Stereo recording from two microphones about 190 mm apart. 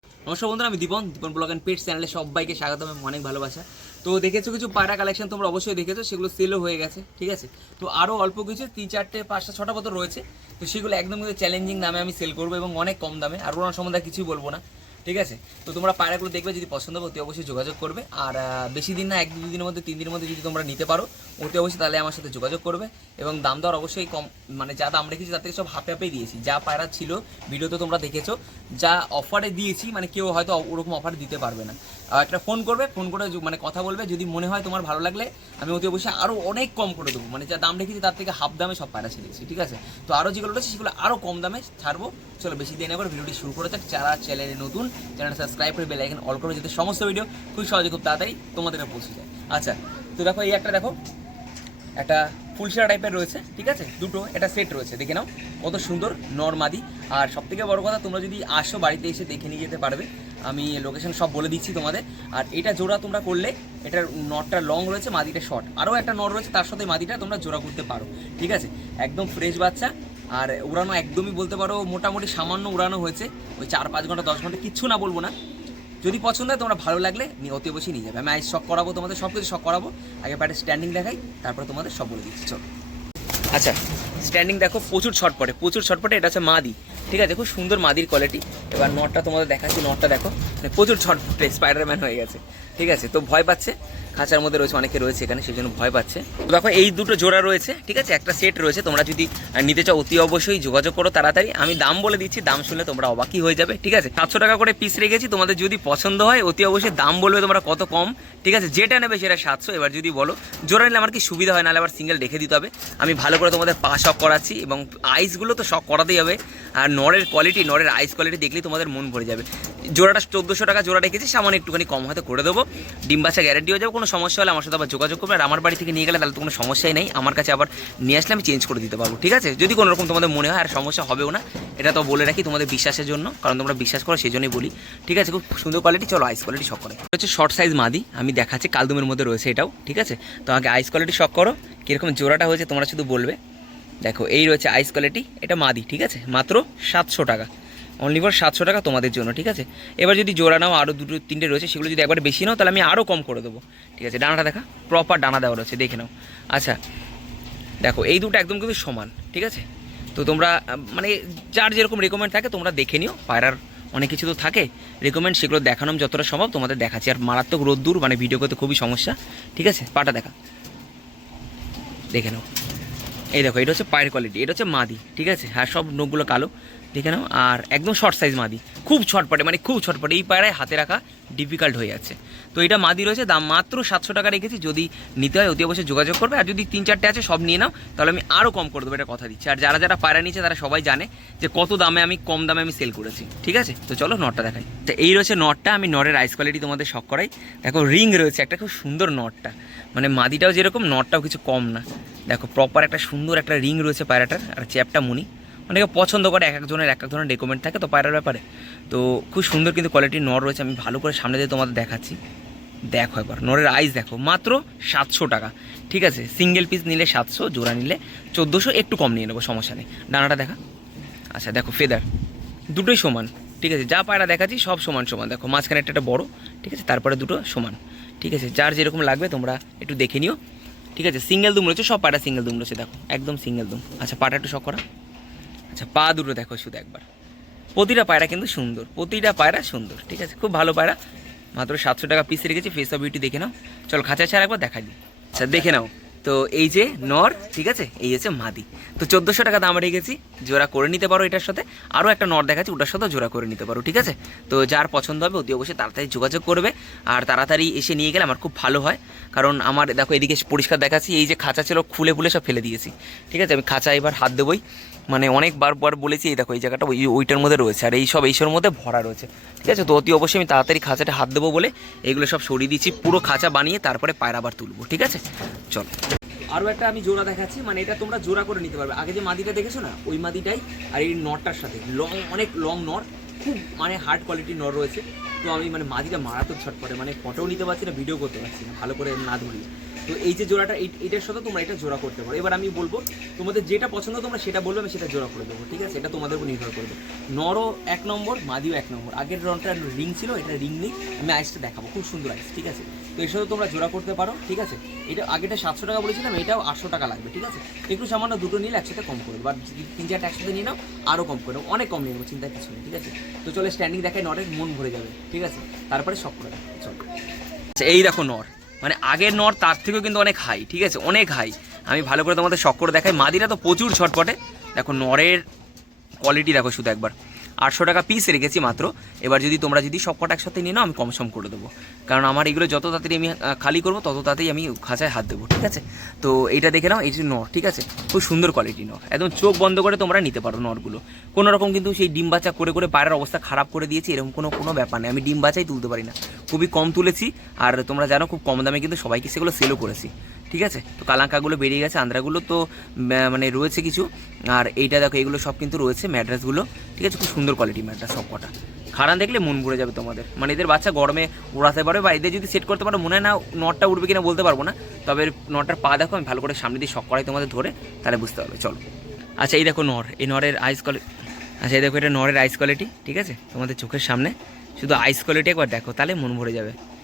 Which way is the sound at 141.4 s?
Centre (ahead or behind).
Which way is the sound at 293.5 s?
30° right (ahead or behind).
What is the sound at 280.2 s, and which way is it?
Speech, 30° right (ahead or behind).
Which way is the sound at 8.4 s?
30° right (ahead or behind).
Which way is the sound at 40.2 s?
25° right (ahead or behind).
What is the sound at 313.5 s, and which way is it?
Speech, 25° right (ahead or behind).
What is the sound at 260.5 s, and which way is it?
Speech, 10° right (ahead or behind).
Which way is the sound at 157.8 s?
Centre (ahead or behind).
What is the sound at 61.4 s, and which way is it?
A man's voice, 30° right (ahead or behind).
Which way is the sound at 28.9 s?
Centre (ahead or behind).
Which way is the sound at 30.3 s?
Centre (ahead or behind).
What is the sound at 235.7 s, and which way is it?
Speech, 5° right (ahead or behind).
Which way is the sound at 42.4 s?
30° right (ahead or behind).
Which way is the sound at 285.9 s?
25° right (ahead or behind).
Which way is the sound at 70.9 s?
Centre (ahead or behind).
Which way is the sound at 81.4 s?
5° right (ahead or behind).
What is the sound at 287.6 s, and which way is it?
Speech, 30° right (ahead or behind).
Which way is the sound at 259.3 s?
10° right (ahead or behind).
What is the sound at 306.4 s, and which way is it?
Speech, 30° right (ahead or behind).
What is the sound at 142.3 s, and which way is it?
Speech, 20° left (ahead or behind).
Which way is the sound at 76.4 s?
Centre (ahead or behind).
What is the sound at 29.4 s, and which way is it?
A man's voice, 25° right (ahead or behind).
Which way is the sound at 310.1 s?
25° right (ahead or behind).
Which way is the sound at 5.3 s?
Centre (ahead or behind).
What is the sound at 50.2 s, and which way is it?
A man's voice, 25° right (ahead or behind).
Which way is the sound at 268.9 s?
25° left (ahead or behind).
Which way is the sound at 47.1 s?
25° right (ahead or behind).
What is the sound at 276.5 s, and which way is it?
Speech, 25° right (ahead or behind).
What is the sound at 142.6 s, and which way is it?
Speech, centre (ahead or behind).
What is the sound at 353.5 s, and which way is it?
Speech, 15° right (ahead or behind).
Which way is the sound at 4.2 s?
25° right (ahead or behind).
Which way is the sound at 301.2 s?
30° right (ahead or behind).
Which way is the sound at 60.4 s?
Centre (ahead or behind).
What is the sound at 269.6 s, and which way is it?
Speech, 5° left (ahead or behind).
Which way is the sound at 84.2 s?
10° left (ahead or behind).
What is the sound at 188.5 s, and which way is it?
Speech, 5° right (ahead or behind).